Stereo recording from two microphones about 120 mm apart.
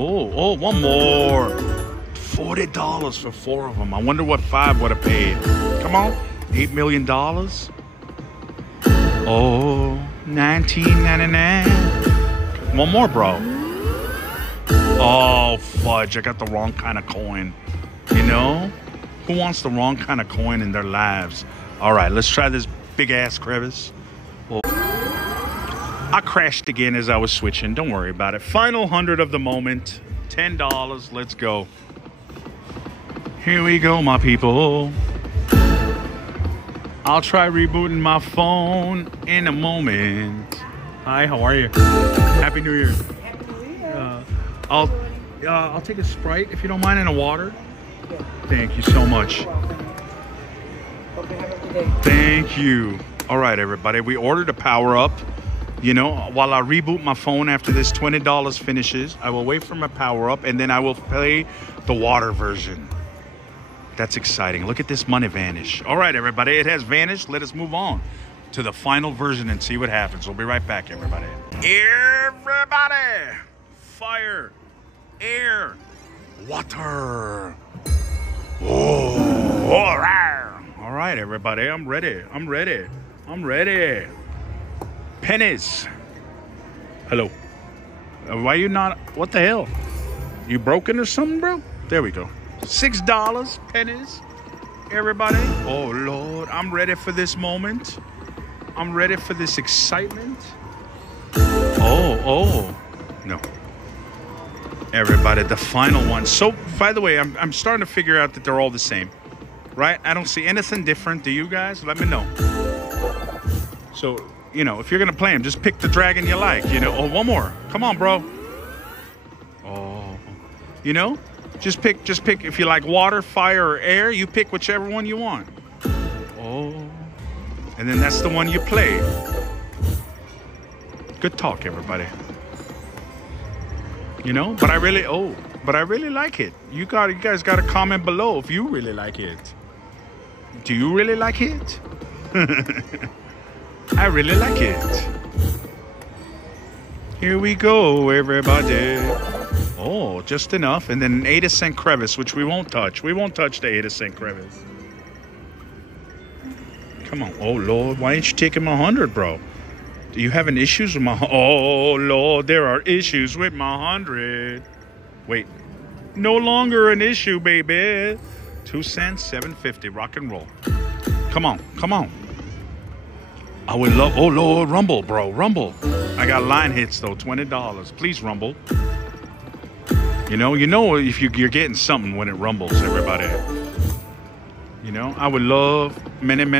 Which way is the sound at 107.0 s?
90° left.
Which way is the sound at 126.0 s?
30° left (ahead or behind).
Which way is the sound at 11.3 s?
10° left (ahead or behind).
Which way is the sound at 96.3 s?
20° left (ahead or behind).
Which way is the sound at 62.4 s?
5° left (ahead or behind).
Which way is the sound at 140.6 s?
15° left (ahead or behind).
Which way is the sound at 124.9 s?
15° left (ahead or behind).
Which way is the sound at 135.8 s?
25° left (ahead or behind).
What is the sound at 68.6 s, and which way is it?
Speech, 10° left (ahead or behind).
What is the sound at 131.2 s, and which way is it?
Speech, 15° left (ahead or behind).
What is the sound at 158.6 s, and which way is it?
Speech, 90° left.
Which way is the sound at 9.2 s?
15° left (ahead or behind).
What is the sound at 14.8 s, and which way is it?
Speech, 10° left (ahead or behind).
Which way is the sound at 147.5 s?
5° left (ahead or behind).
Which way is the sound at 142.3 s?
20° right (ahead or behind).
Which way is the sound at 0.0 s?
15° left (ahead or behind).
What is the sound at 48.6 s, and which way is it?
Speech, 15° right (ahead or behind).